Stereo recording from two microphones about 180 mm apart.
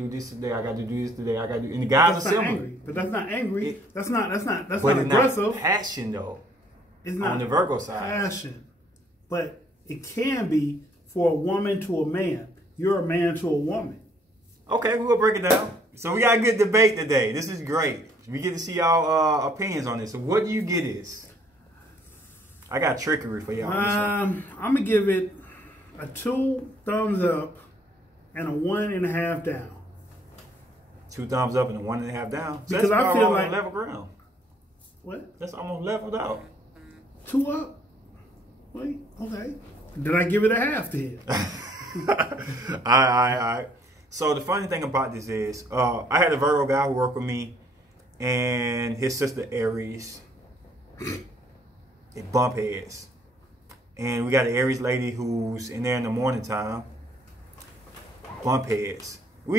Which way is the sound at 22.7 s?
20° right (ahead or behind).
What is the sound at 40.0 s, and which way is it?
A man's voice, 10° left (ahead or behind).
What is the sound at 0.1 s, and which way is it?
Speech, 20° right (ahead or behind).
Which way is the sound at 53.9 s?
15° right (ahead or behind).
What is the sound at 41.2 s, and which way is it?
Speech, 20° right (ahead or behind).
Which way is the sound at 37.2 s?
10° left (ahead or behind).